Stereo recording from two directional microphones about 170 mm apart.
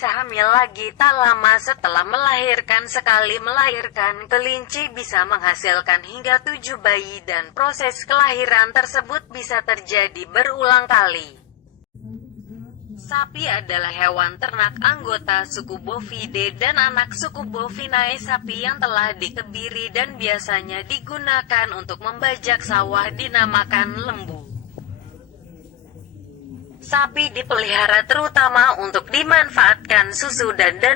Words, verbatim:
hamil lagi tak lama setelah melahirkan. Sekali melahirkan, kelinci bisa menghasilkan hingga tujuh bayi dan proses kelahiran tersebut bisa terjadi berulang kali. Sapi adalah hewan ternak anggota suku Bovidae dan anak suku Bovinae. Sapi yang telah dikebiri dan biasanya digunakan untuk membajak sawah dinamakan lembu. Sapi dipelihara terutama untuk dimanfaatkan susu dan dan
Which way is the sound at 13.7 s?
50° left (ahead or behind).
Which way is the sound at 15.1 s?
30° left (ahead or behind).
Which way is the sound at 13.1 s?
20° left (ahead or behind).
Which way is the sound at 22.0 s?
30° left (ahead or behind).